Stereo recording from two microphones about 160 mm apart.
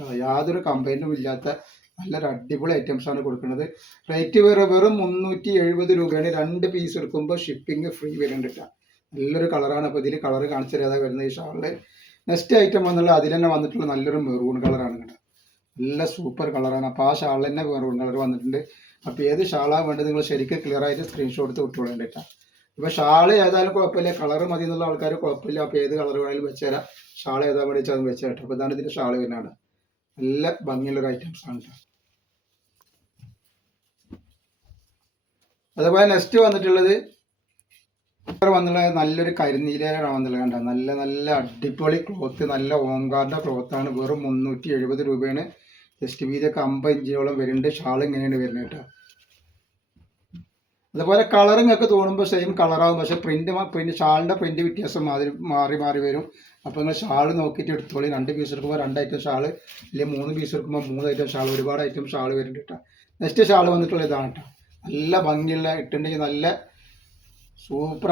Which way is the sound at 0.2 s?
15° left (ahead or behind).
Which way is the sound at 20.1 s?
20° left (ahead or behind).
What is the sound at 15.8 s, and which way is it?
Speech, 15° left (ahead or behind).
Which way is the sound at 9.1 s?
15° left (ahead or behind).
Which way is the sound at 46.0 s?
15° left (ahead or behind).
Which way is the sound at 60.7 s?
15° left (ahead or behind).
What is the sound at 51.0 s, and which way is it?
Speech, 15° left (ahead or behind).